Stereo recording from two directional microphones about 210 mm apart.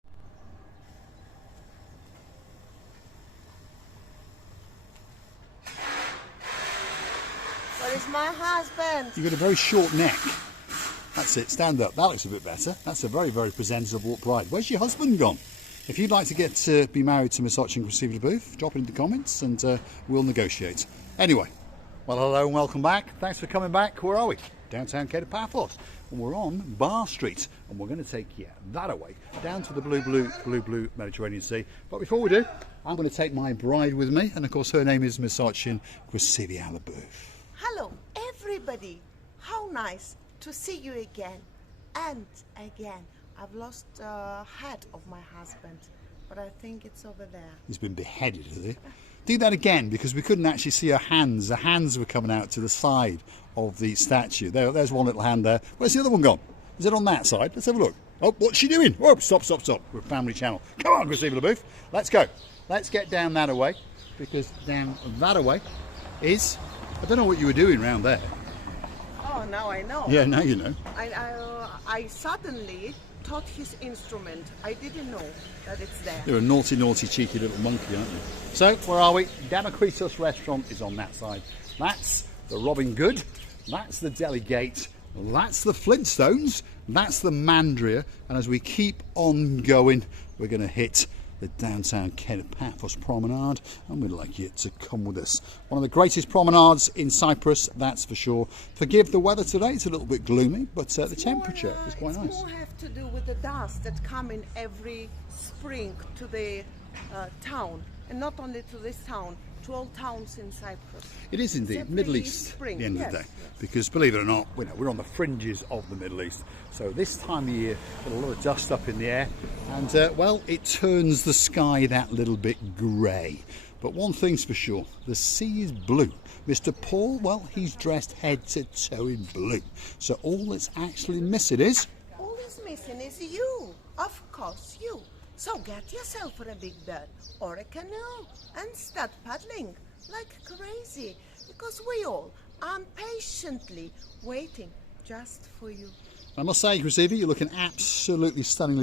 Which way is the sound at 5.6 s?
50° right (ahead or behind).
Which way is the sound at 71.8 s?
Centre (ahead or behind).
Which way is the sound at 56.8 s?
30° left (ahead or behind).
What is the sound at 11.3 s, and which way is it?
Speech, 35° left (ahead or behind).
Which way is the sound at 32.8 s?
20° left (ahead or behind).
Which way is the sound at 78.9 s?
Centre (ahead or behind).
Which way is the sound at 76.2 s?
60° left (ahead or behind).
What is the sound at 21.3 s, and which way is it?
A man's voice, 45° left (ahead or behind).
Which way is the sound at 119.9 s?
50° left (ahead or behind).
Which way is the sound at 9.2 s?
40° left (ahead or behind).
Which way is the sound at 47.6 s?
25° left (ahead or behind).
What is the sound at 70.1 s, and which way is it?
Speech, 60° left (ahead or behind).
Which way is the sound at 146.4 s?
30° left (ahead or behind).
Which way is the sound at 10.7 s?
50° right (ahead or behind).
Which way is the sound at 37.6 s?
Centre (ahead or behind).